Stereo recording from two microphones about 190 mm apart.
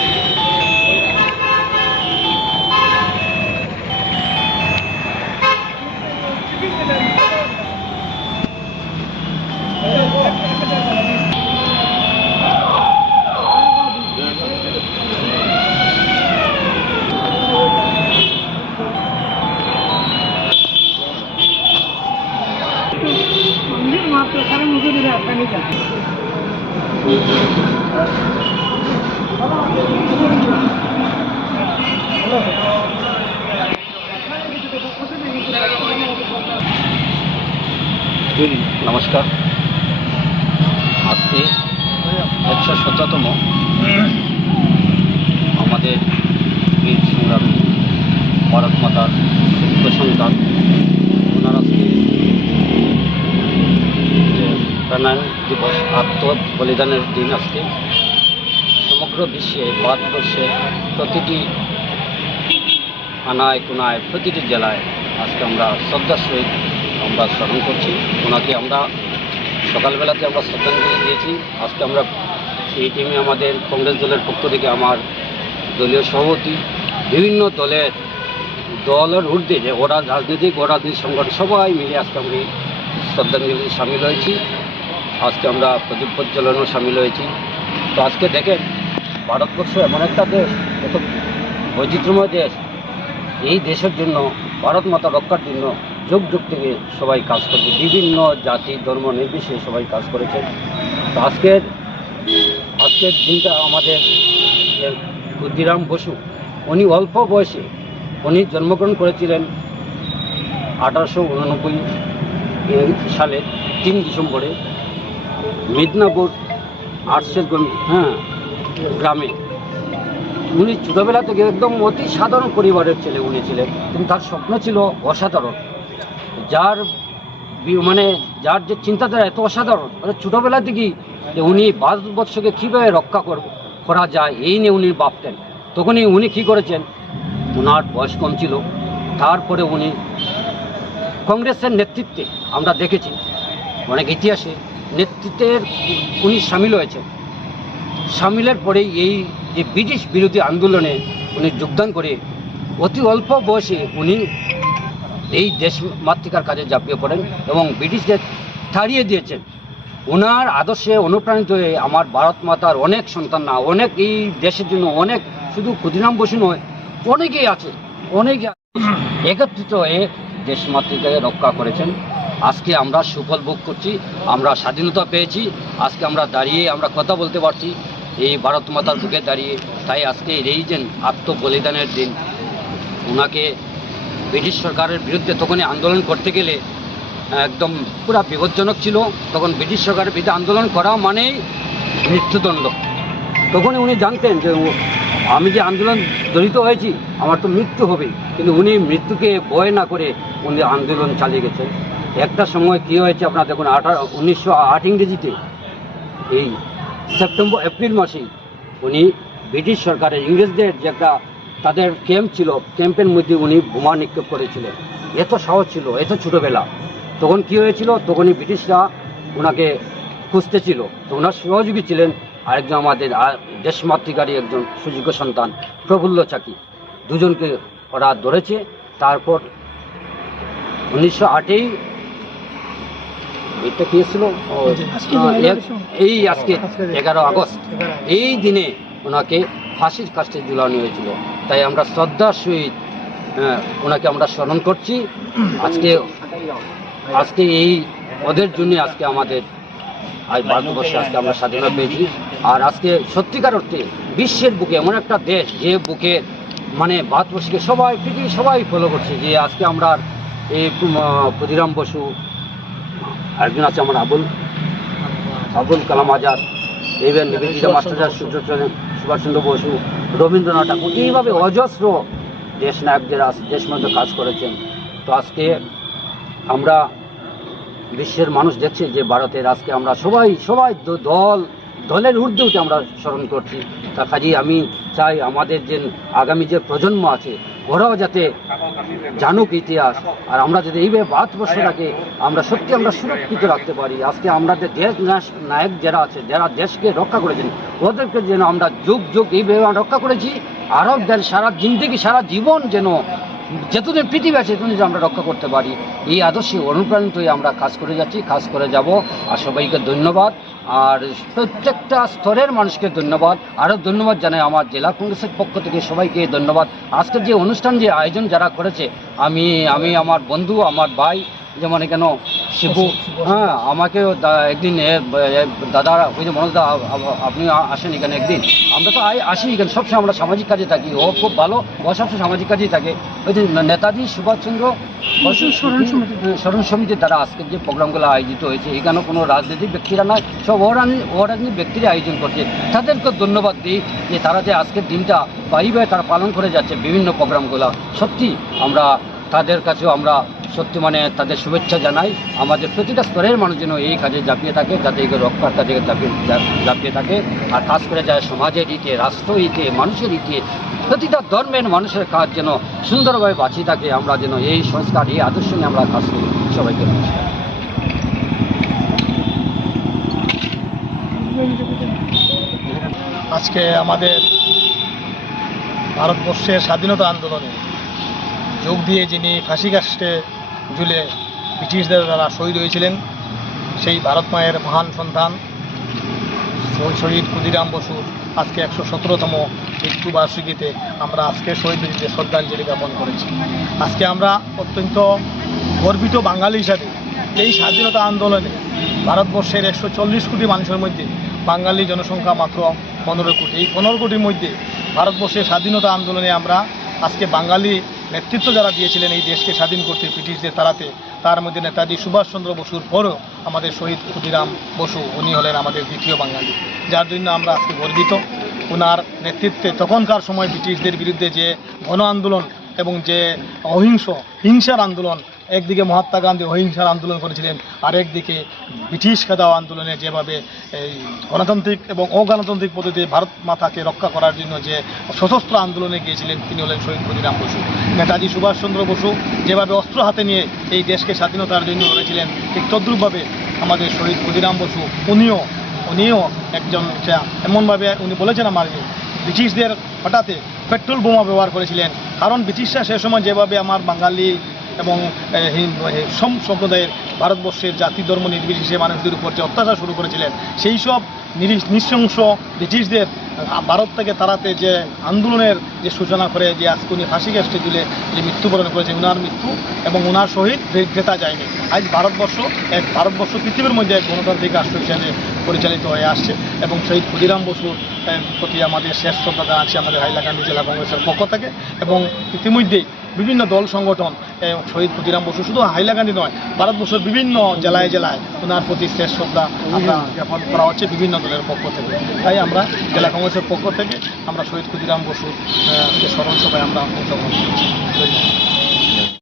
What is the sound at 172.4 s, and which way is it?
A man's voice, centre (ahead or behind).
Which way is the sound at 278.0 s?
15° right (ahead or behind).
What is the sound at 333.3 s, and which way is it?
Speech, 5° left (ahead or behind).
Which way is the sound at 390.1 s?
10° right (ahead or behind).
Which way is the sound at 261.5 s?
10° right (ahead or behind).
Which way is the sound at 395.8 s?
5° right (ahead or behind).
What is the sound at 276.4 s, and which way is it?
A man's voice, 10° right (ahead or behind).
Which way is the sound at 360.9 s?
5° left (ahead or behind).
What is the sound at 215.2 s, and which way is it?
A man's voice, 15° right (ahead or behind).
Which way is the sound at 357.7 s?
5° left (ahead or behind).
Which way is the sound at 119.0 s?
Centre (ahead or behind).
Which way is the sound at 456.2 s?
5° left (ahead or behind).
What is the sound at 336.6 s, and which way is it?
Speech, centre (ahead or behind).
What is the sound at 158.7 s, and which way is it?
A man's voice, 5° left (ahead or behind).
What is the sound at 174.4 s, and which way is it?
A man's voice, 5° right (ahead or behind).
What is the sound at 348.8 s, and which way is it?
Speech, centre (ahead or behind).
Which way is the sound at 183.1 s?
10° right (ahead or behind).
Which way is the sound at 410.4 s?
5° left (ahead or behind).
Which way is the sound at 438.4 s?
Centre (ahead or behind).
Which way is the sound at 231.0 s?
5° left (ahead or behind).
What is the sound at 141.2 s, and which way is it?
Speech, centre (ahead or behind).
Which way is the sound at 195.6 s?
10° right (ahead or behind).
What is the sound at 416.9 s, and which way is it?
Speech, 5° left (ahead or behind).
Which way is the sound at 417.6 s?
50° right (ahead or behind).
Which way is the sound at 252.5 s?
10° right (ahead or behind).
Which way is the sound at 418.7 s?
5° left (ahead or behind).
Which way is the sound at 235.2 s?
5° right (ahead or behind).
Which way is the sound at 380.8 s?
10° right (ahead or behind).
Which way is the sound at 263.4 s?
5° right (ahead or behind).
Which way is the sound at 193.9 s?
10° right (ahead or behind).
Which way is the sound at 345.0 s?
Centre (ahead or behind).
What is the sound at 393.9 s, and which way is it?
Speech, 5° right (ahead or behind).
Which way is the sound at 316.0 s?
Centre (ahead or behind).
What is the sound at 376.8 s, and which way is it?
Speech, 10° right (ahead or behind).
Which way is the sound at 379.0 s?
10° right (ahead or behind).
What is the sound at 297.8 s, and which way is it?
A man's voice, 15° right (ahead or behind).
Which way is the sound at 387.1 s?
5° right (ahead or behind).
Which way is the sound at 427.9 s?
15° left (ahead or behind).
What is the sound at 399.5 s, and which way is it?
Speech, 15° right (ahead or behind).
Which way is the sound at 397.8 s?
5° right (ahead or behind).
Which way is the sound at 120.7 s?
5° right (ahead or behind).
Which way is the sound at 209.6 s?
40° right (ahead or behind).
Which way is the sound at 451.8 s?
5° left (ahead or behind).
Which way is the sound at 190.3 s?
5° right (ahead or behind).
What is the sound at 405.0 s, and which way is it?
Speech, 5° left (ahead or behind).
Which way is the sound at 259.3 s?
5° right (ahead or behind).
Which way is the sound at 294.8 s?
15° right (ahead or behind).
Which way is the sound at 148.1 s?
Centre (ahead or behind).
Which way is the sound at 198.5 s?
10° right (ahead or behind).